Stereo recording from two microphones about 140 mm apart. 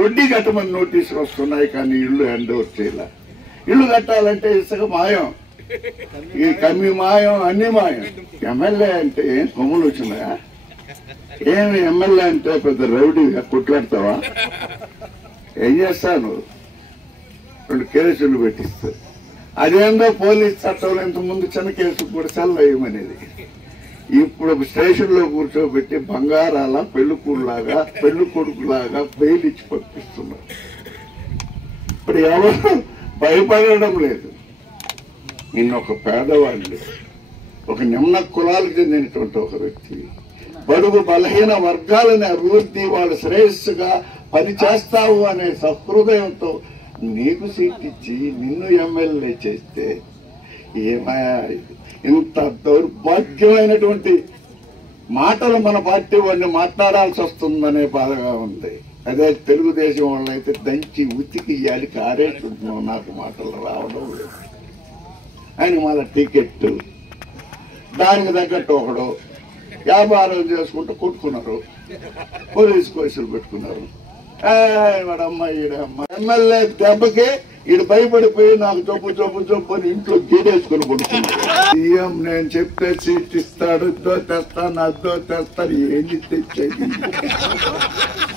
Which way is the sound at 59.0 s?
60° right (ahead or behind).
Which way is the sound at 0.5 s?
10° left (ahead or behind).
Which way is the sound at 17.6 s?
10° left (ahead or behind).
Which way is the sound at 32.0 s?
20° right (ahead or behind).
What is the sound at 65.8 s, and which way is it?
A man's voice, 50° right (ahead or behind).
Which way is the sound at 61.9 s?
50° right (ahead or behind).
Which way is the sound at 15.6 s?
10° left (ahead or behind).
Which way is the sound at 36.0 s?
25° right (ahead or behind).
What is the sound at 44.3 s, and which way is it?
A man's voice, 40° right (ahead or behind).